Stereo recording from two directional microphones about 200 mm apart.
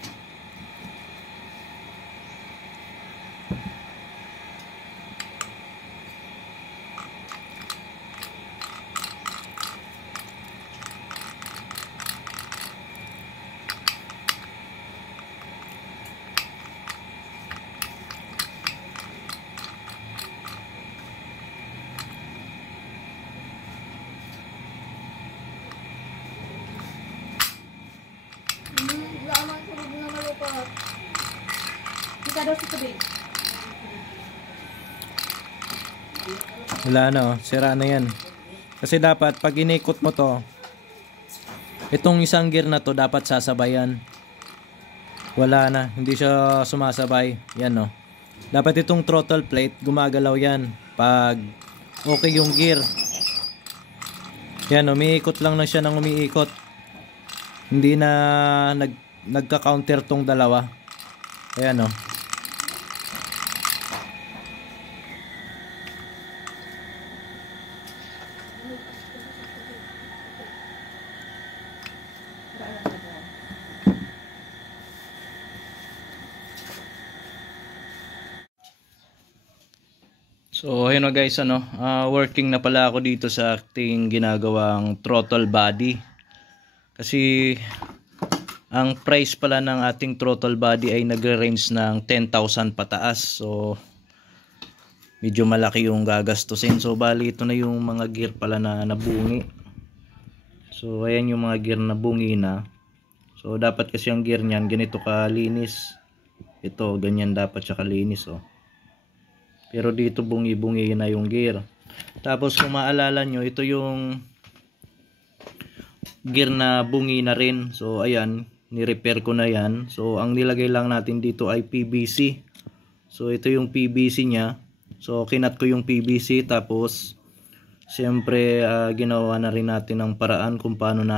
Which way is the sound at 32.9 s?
Centre (ahead or behind).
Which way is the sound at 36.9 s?
60° left (ahead or behind).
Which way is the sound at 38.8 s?
65° left (ahead or behind).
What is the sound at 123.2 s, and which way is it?
Speech, centre (ahead or behind).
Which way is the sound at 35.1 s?
Centre (ahead or behind).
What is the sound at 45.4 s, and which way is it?
A man's voice, 60° left (ahead or behind).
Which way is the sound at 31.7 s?
Centre (ahead or behind).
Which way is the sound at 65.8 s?
Centre (ahead or behind).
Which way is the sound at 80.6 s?
15° right (ahead or behind).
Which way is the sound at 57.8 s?
65° left (ahead or behind).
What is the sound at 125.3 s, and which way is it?
Speech, 5° right (ahead or behind).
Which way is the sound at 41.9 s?
65° left (ahead or behind).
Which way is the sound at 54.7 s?
65° left (ahead or behind).